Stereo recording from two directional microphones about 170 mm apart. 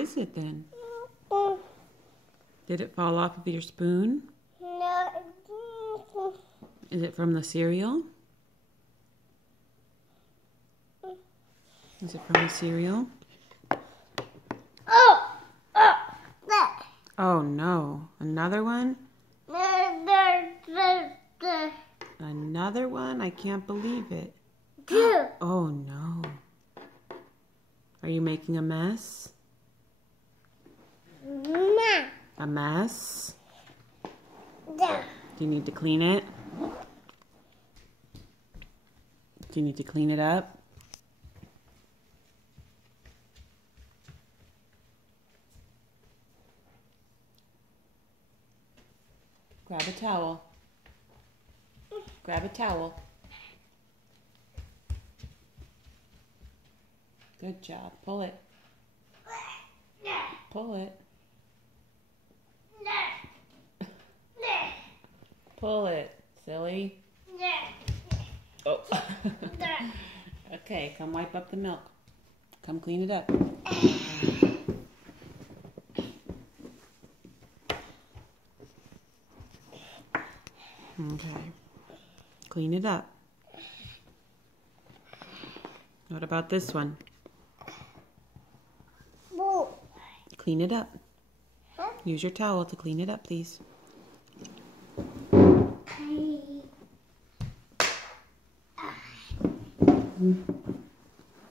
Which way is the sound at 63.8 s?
40° right (ahead or behind).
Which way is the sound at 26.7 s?
10° left (ahead or behind).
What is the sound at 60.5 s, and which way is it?
Speech, 45° right (ahead or behind).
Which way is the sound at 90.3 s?
40° right (ahead or behind).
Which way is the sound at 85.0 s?
15° right (ahead or behind).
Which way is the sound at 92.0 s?
40° right (ahead or behind).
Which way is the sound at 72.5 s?
30° right (ahead or behind).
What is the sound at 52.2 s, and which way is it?
Speech, 45° right (ahead or behind).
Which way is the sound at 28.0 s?
30° right (ahead or behind).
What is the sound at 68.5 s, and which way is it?
Speech, 40° right (ahead or behind).